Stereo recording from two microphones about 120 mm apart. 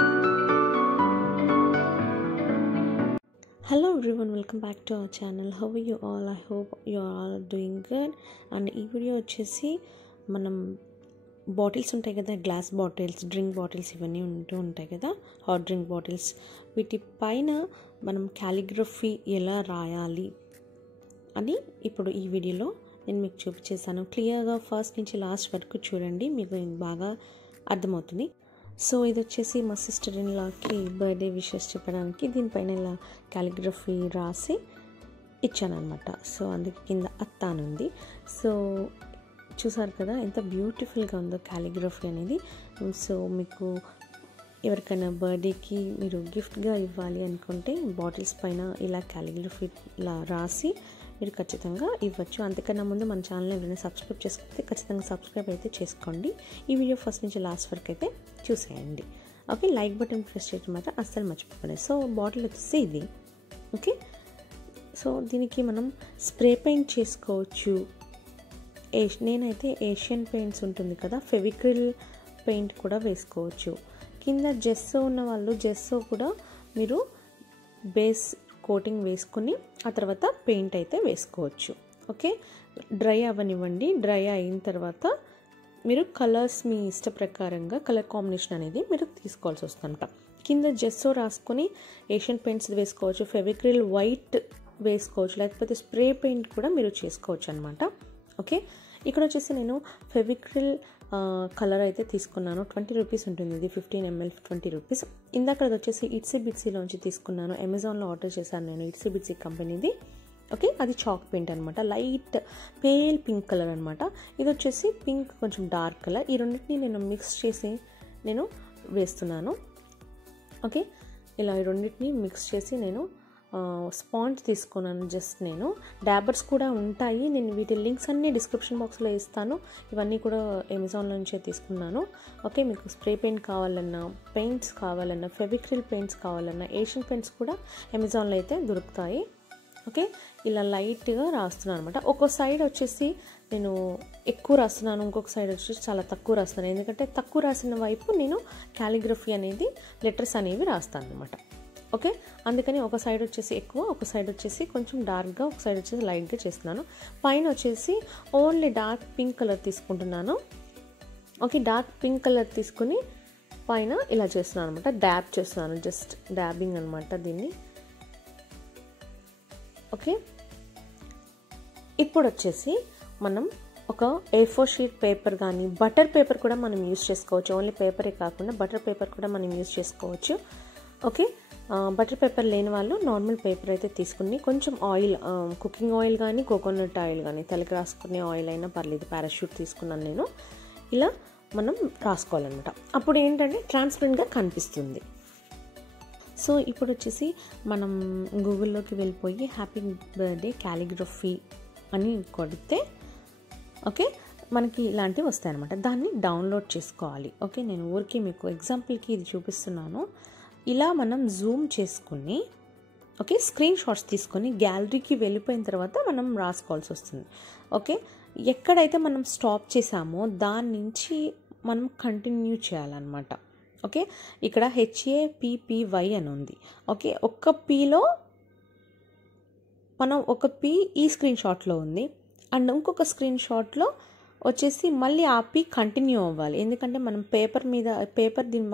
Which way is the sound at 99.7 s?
15° left (ahead or behind).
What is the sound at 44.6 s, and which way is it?
Speech, 35° left (ahead or behind).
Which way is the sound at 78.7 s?
30° left (ahead or behind).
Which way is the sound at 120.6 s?
25° left (ahead or behind).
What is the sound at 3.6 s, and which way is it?
A woman's voice, 40° left (ahead or behind).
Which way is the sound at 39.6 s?
30° left (ahead or behind).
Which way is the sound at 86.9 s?
35° left (ahead or behind).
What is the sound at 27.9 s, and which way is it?
Speech, 35° left (ahead or behind).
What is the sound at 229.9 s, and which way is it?
Speech, 35° left (ahead or behind).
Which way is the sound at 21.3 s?
40° left (ahead or behind).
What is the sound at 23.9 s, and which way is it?
Speech, 45° left (ahead or behind).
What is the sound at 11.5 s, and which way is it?
A woman's voice, 45° left (ahead or behind).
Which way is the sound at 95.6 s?
30° left (ahead or behind).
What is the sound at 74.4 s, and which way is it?
A woman's voice, 30° left (ahead or behind).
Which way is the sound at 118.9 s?
30° left (ahead or behind).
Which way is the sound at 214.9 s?
25° left (ahead or behind).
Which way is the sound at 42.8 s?
10° left (ahead or behind).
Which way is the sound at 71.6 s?
30° left (ahead or behind).